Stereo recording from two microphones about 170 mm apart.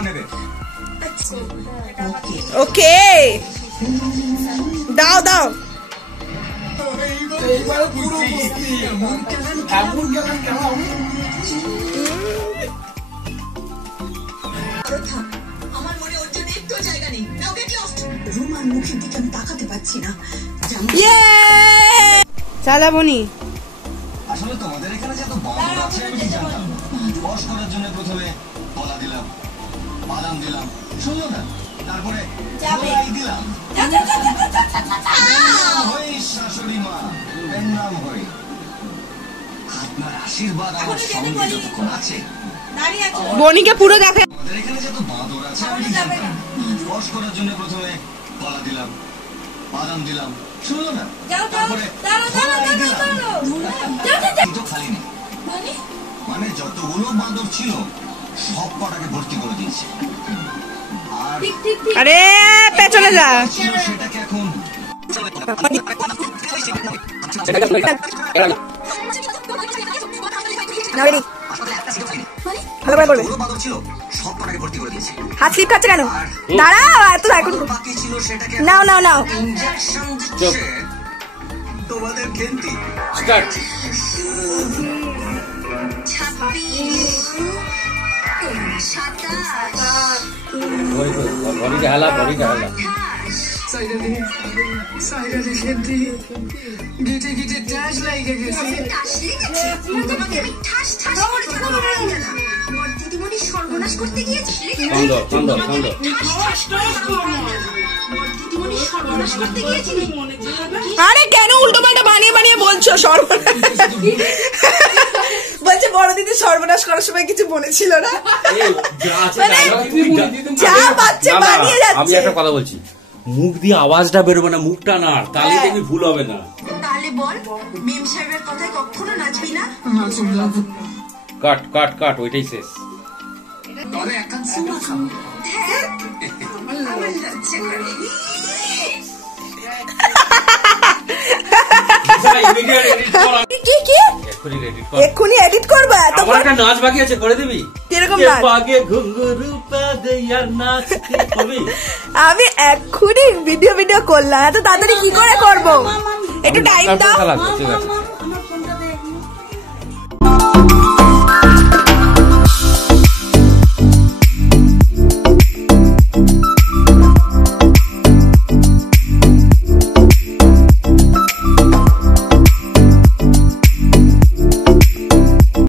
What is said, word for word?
ওকে দাও দাও আমার মনে ওর জন্য একটু জায়গা নেই। নাও গেট লস্ট। রুমার মুখের দিকে আমি তাকাতে পাচ্ছি না। ইয়ে চালাবনি। আসলে তোমাদের এখানে যত বাঁদর আছে আমি কি জানতাম। বস করার জন্য প্রথমে কলা দিলাম, বাদাম দিলাম, শুনলো না? তারপরে যাবে দিলাম। ওই শাশুড়ি মা এর নাম হই। আপনার আশীর্বাদ আমার সঙ্গে যতক্ষণ আছে। বনিকে পুরো দেখে। আমাদের এখানে যত বাঁদর আছে আমি কি জানতাম। বস করার জন্য প্রথমে কলা দিলাম, বাদাম দিলাম, শুনলো না? তারপরে তো খালি নেই, মানে যতগুলো বাঁদর ছিল সব কটাকে ভর্তি করে দিয়েছে। আরে পেছনে যা। সেটাকে এখন হাত স্লিপ খাচ্ছে কেন? দাঁড়াও এত এখন নাও নাও নাও। তোমাদের খেলতি স্টার্ট। বডিকে হালা বডিকে হালা। সাইরালি সাইরালি খেলতি গিটে গিটে ট্যাশ লাগে গেছে। ট্যাশ লেগেছে তোমাকে আমি ঠাস ঠাস করে চালাবো না। মোর দিদিমণি সর্বনাশ করতে গিয়েছিল। বন্ধ বন্ধ বন্ধ। ঠাস ঠাস করে মোর দিদিমণি সর্বনাশ করতে গিয়েছিল। আরে কেন উল্টোপাল্টা বানিয়ে বানিয়ে বলছো? সর্বনাশ বলছে বড় দিদি সর্বনাশ করার সময় কিছু মনে ছিল না। যা বাচ্চা বানিয়ে যাচ্ছে। আমি একটা কথা বলছি, মুখ দিয়ে আওয়াজটা বেরোবে না, মুখটা না, তাহলে দেখবি ভুল হবে না। তাহলে বল মিম সাহেবের কথায় কখনো নাচবি না। কাট কাট কাট ওইটাই শেষ। তবে একান সুমা খাও। আমার লজ্জা করে। কি কি এক্ষুনি এডিট করবা? আমার একটা নাচ বাকি আছে, করে দিবি? কিরকম নাচ? আগে ঘুঙ্গুরু পা দেয়ার নাচ করবি? আমি এক্ষুনি ভিডিও ভিডিও করলাম, এত তাড়াতাড়ি কি করে করব? একটু টাইম দাও। ঠিক আছে।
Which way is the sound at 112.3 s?
35° right (ahead or behind).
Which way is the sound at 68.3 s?
25° left (ahead or behind).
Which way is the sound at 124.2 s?
65° right (ahead or behind).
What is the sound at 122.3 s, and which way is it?
Speech, centre (ahead or behind).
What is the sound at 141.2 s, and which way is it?
Snicker, 15° right (ahead or behind).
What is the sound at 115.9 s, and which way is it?
Speech, 5° right (ahead or behind).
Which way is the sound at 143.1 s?
25° left (ahead or behind).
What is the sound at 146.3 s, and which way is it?
Speech, 5° left (ahead or behind).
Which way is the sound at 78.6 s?
20° right (ahead or behind).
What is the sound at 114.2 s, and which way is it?
Speech, 15° right (ahead or behind).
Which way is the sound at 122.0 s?
20° right (ahead or behind).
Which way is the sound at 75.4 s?
5° right (ahead or behind).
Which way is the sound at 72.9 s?
10° right (ahead or behind).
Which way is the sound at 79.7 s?
Centre (ahead or behind).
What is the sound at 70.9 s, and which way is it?
Speech, 20° right (ahead or behind).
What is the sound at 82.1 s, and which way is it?
Music, centre (ahead or behind).